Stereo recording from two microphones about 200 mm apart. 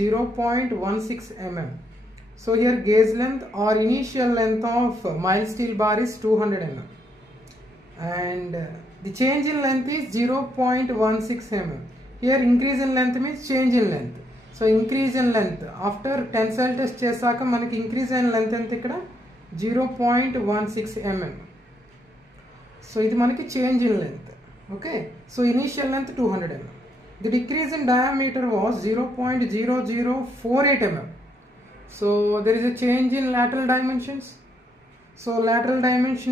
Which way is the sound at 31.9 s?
15° right (ahead or behind).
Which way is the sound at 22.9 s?
15° right (ahead or behind).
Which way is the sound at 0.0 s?
15° right (ahead or behind).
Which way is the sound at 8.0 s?
15° right (ahead or behind).